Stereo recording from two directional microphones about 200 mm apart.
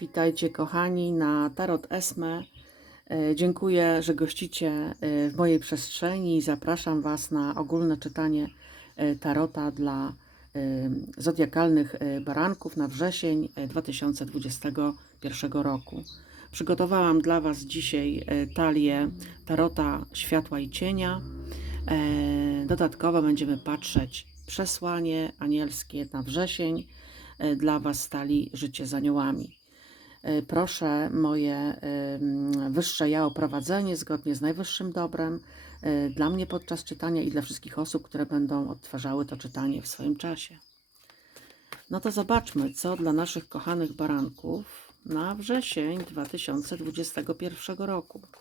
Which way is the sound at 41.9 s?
30° right (ahead or behind).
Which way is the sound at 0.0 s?
20° right (ahead or behind).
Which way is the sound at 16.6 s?
35° right (ahead or behind).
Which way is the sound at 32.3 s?
20° right (ahead or behind).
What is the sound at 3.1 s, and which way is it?
Speech, 20° right (ahead or behind).